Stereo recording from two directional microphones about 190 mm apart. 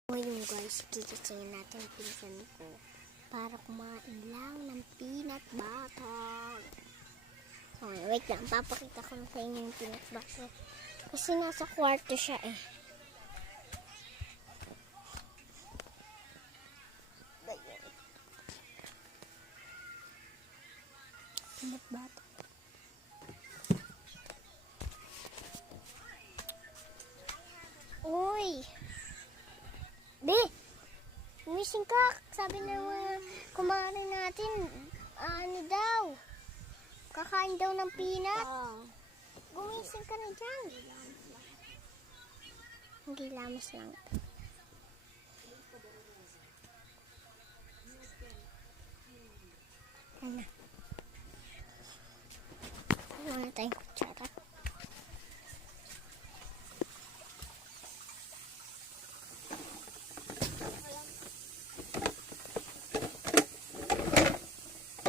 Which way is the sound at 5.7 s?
20° right (ahead or behind).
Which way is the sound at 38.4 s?
20° right (ahead or behind).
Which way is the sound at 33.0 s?
5° right (ahead or behind).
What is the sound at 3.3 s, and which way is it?
Speech, 25° right (ahead or behind).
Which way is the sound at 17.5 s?
20° left (ahead or behind).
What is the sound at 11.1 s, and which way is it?
Speech, 20° right (ahead or behind).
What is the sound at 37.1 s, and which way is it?
A child's voice, 10° left (ahead or behind).